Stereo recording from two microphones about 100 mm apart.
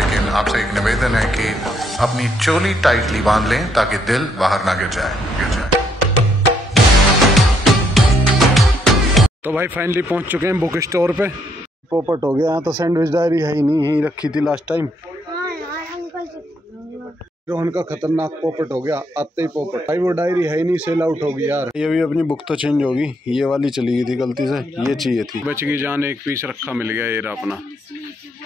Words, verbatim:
लेकिन आपसे एक निवेदन है कि अपनी चोली टाइटली बांध लें ताकि दिल बाहर ना गिर जाए गिर जाए तो भाई फाइनली पहुंच चुके हैं बुक स्टोर पे। पोपट हो गया। यहाँ तो सैंडविच डायरी है ही नहीं, यहीं रखी थी लास्ट टाइम। रोहन का खतरनाक पोपट हो गया, आते ही पोपट भाई। वो डायरी है ही नहीं, सेल आउट होगी यार। ये भी अपनी बुक तो चेंज होगी, ये वाली चली गई थी गलती से, ये चाहिए थी। बच गई जान, एक पीस रखा मिल गया ये अपना।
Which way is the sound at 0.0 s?
Centre (ahead or behind).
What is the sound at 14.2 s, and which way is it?
Speech, 10° right (ahead or behind).